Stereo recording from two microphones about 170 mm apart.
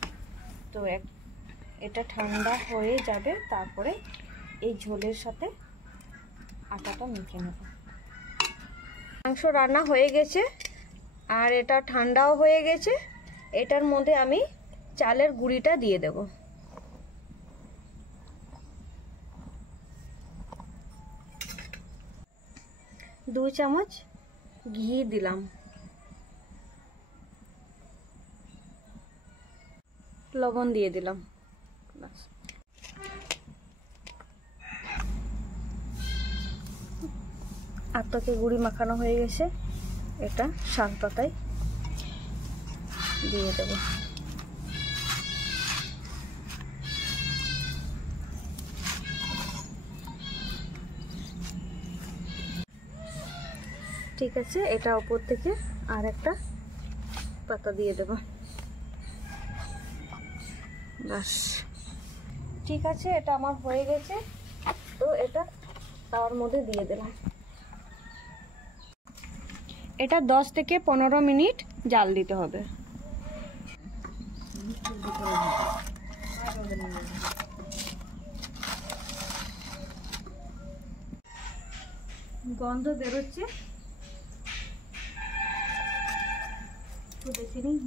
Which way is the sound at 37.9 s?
10° right (ahead or behind).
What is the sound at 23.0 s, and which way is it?
Speech, 50° right (ahead or behind).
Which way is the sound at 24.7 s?
65° right (ahead or behind).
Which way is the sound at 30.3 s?
30° right (ahead or behind).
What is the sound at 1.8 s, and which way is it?
Speech, 55° right (ahead or behind).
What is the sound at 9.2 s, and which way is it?
A woman's voice, 55° left (ahead or behind).